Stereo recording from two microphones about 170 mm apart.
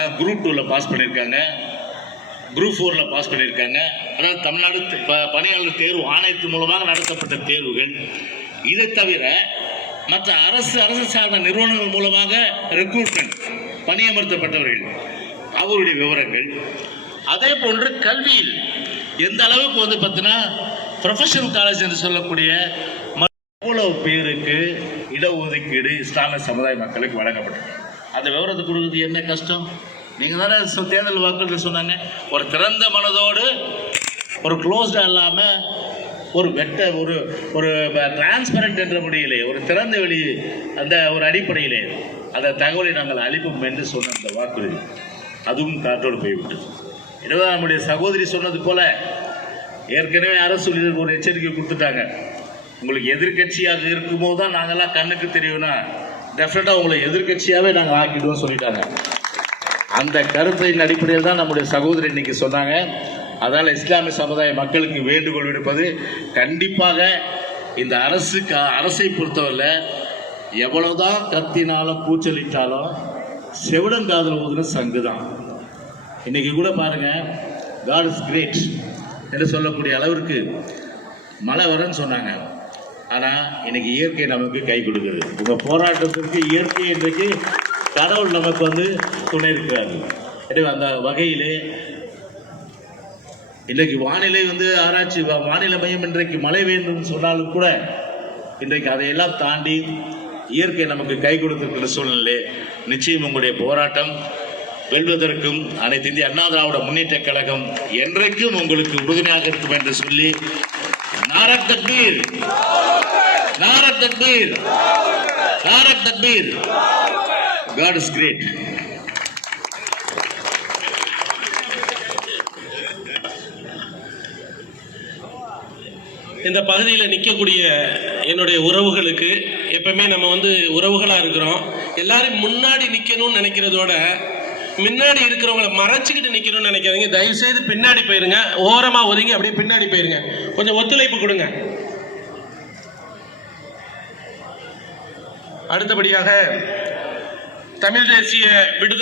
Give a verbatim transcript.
Group டூவில் pass பண்ணியிருக்காங்க, group ஃபோரில் பாஸ் பண்ணியிருக்காங்க. அதாவது தமிழ்நாடு பணியாளர் தேர்வு ஆணையத்தின் மூலமாக நடத்தப்பட்ட தேர்வுகள். இதை தவிர மற்ற அரசு அரசு சார்ந்த நிறுவனங்கள் மூலமாக ரெக்ரூட்மெண்ட் பணியமர்த்தப்பட்டவர்கள் அவருடைய விவரங்கள். அதே போன்று கல்வியில் எந்த அளவுக்கு வந்து பார்த்தீங்கன்னா ப்ரொஃபஷனல் காலேஜ் என்று சொல்லக்கூடிய எவ்வளவு பேருக்கு இடஒதுக்கீடு இஸ்லாமிய சமுதாய மக்களுக்கு வழங்கப்பட்டது. அந்த விவரத்தை கொடுக்குறது என்ன கஷ்டம்? நீங்கள் தானே தேர்தல் வாக்குறுதிகள் சொன்னாங்க. ஒரு திறந்த மனதோடு, ஒரு க்ளோஸ்டாக இல்லாமல், ஒரு வெட்ட ஒரு ஒரு டிரான்ஸ்பரண்ட் என்ற முறையிலே, ஒரு திறந்த வெளி அந்த ஒரு அடிப்படையிலே அந்த தகவலை நாங்கள் அளிப்போம் என்று சொன்ன அந்த வாக்குறுதி அதுவும் காற்றோடு போய்விட்டது. எனவே நம்முடைய சகோதரி சொன்னது போல ஏற்கனவே அரசு ஒரு எச்சரிக்கை கொடுத்துட்டாங்க. உங்களுக்கு எதிர்கட்சியாக இருக்கும்போது தான் நாங்கள்லாம் கண்ணுக்கு தெரியும்னா டெஃபினட்டாக உங்களை எதிர்கட்சியாகவே நாங்கள் ஆக்கிடுவோம் சொல்லிட்டாங்க. அந்த கருத்தின் அடிப்படையில் தான் நம்முடைய சகோதரி இன்னைக்கு சொன்னாங்க. அதனால் இஸ்லாமிய சமுதாய மக்களுக்கு வேண்டுகோள் விடுப்பது, கண்டிப்பாக இந்த அரசுக்கு அரசை பொறுத்தவரையில் எவ்வளவுதான் கத்தினாலும் கூச்சலிட்டாலும் செவிடன் காதல் ஊதுன சங்கு தான். இன்னைக்கு கூட பாருங்க, காட் இஸ் கிரேட் என்று சொல்லக்கூடிய அளவிற்கு மழை வரும்னு சொன்னாங்க. ஆனால் இன்னைக்கு இயற்கை நமக்கு கை கொடுக்குது. உங்கள் போராட்டத்திற்கு இயற்கை இன்றைக்கு கடவுள் நமக்கு வந்து துணை இருக்கிறாரு. எனவே அந்த வகையிலே இன்றைக்கு வானிலை வந்து ஆராய்ச்சி வானிலை மையம் இன்றைக்கு மழை வேண்டும் சொன்னாலும் கூட இன்றைக்கு அதையெல்லாம் தாண்டி இயற்கை நமக்கு கை கொடுத்திருக்கிற சூழ்நிலை நிச்சயம் உங்களுடைய போராட்டம் வெல்வதற்கும் அனைத்து இந்திய அண்ணா திராவிட முன்னேற்ற கழகம் என்றைக்கும் உங்களுக்கு உறுதுணையாக இருக்கும் என்று சொல்லி நாரத் தக்பீர், நாரத் தக்பீர், நாரத் தக்பீர். God is great. இந்த பகுதியில் நிற்கக்கூடிய என்னுடைய உறவுகளுக்கு, எப்பவுமே நம்ம வந்து உறவுகளாக இருக்கிறோம், எல்லாரும் முன்னாடி நிற்கணும்னு நினைக்கிறதோட முன்னாடி இருக்கிறவங்களை மறைச்சிக்கிட்டு நிற்கணும்னு நினைக்காதீங்க. தயவுசெய்து பின்னாடி போயிருங்க, ஓரமாக ஒதுங்கி அப்படியே பின்னாடி போயிருங்க. கொஞ்சம் ஒத்துழைப்பு கொடுங்க. அடுத்தபடியாக தமிழ் தேசிய விடுதலை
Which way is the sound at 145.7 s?
25° left (ahead or behind).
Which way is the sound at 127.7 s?
40° right (ahead or behind).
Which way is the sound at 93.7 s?
65° right (ahead or behind).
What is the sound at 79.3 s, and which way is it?
A man's voice, 70° right (ahead or behind).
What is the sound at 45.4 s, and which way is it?
A man's voice, 60° left (ahead or behind).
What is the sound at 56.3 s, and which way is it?
A man's voice, 75° left (ahead or behind).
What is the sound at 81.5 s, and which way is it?
A man's voice, 70° right (ahead or behind).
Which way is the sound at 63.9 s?
35° right (ahead or behind).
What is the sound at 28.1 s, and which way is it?
A man's voice, 35° left (ahead or behind).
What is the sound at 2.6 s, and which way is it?
A man's voice, 80° right.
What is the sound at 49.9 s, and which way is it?
A man's voice, 55° left (ahead or behind).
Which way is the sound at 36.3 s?
40° left (ahead or behind).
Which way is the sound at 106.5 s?
50° right (ahead or behind).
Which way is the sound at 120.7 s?
60° right (ahead or behind).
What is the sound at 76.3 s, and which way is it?
A man's voice, 35° right (ahead or behind).